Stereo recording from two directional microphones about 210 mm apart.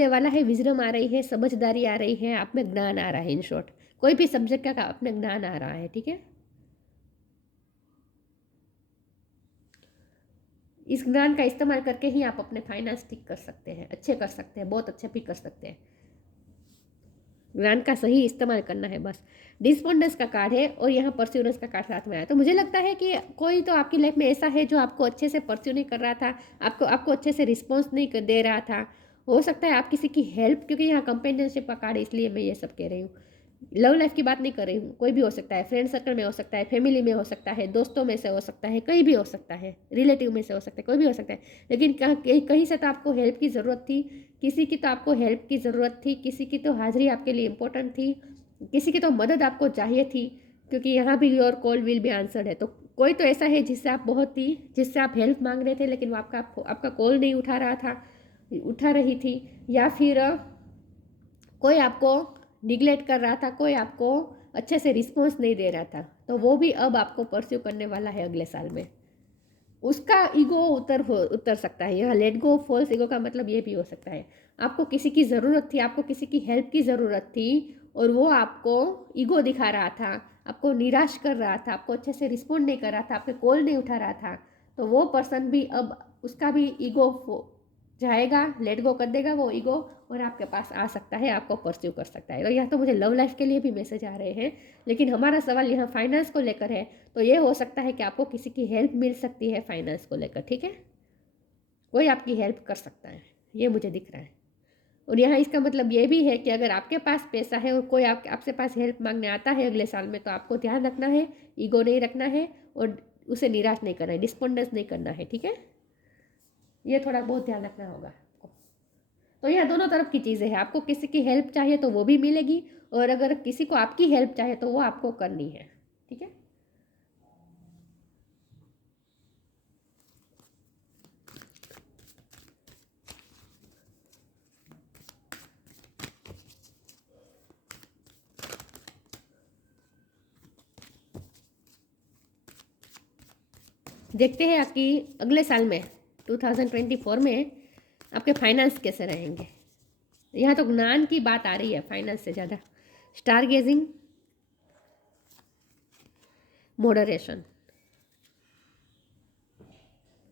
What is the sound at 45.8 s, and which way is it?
A woman's voice, 45° left (ahead or behind).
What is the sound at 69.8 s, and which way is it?
A woman's voice, 45° left (ahead or behind).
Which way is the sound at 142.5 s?
15° left (ahead or behind).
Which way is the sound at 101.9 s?
45° left (ahead or behind).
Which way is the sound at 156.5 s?
40° left (ahead or behind).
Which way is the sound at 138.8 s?
15° left (ahead or behind).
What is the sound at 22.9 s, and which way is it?
A woman's voice, 45° left (ahead or behind).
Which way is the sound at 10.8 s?
45° left (ahead or behind).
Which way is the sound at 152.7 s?
45° left (ahead or behind).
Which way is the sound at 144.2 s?
45° left (ahead or behind).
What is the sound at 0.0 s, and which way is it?
A woman's voice, 40° left (ahead or behind).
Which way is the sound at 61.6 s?
45° left (ahead or behind).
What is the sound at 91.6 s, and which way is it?
Speech, 45° left (ahead or behind).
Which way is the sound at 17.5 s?
45° left (ahead or behind).